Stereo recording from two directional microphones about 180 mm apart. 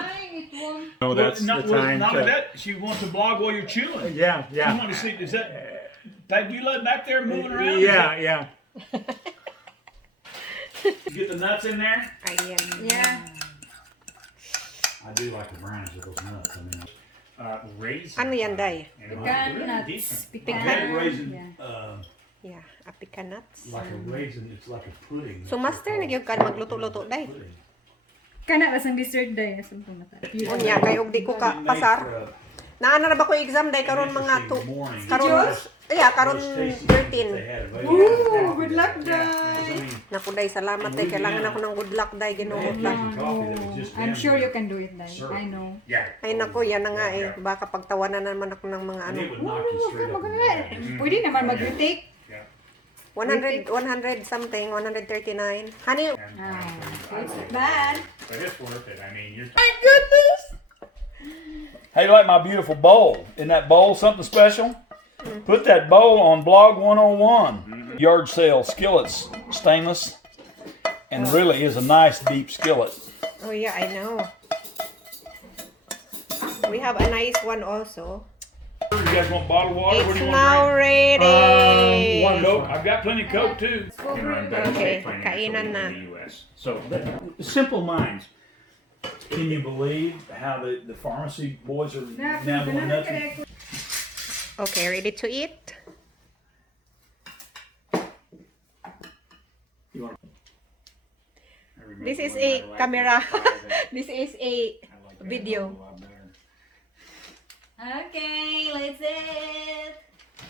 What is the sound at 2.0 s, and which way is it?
A man's voice, 70° left (ahead or behind).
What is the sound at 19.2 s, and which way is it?
A man's voice, 45° left (ahead or behind).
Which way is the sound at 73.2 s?
10° left (ahead or behind).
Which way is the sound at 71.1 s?
45° left (ahead or behind).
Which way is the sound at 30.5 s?
10° left (ahead or behind).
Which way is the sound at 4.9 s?
70° left (ahead or behind).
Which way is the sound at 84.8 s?
5° right (ahead or behind).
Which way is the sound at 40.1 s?
10° left (ahead or behind).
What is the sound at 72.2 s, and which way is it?
Speech, 15° left (ahead or behind).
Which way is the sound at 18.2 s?
5° left (ahead or behind).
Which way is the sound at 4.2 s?
15° left (ahead or behind).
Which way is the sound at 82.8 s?
50° left (ahead or behind).